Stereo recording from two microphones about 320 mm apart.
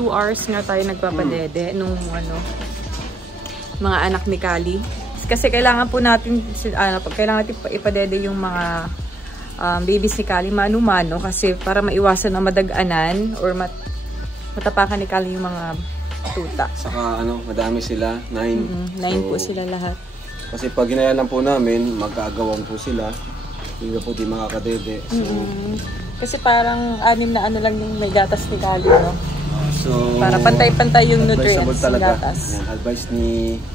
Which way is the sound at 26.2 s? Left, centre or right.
Centre.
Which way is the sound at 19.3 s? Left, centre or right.
Centre.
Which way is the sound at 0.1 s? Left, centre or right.
Centre.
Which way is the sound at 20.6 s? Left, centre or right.
Centre.